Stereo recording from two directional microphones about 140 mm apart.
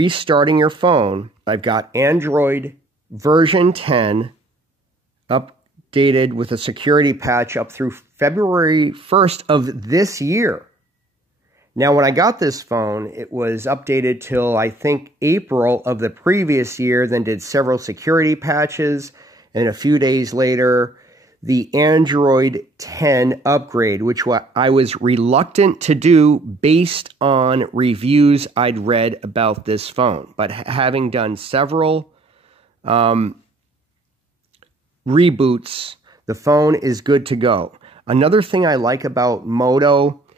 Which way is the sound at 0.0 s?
35° right (ahead or behind).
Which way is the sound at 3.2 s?
30° right (ahead or behind).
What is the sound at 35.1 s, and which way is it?
Speech, 45° right (ahead or behind).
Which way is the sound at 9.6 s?
30° right (ahead or behind).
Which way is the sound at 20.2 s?
25° right (ahead or behind).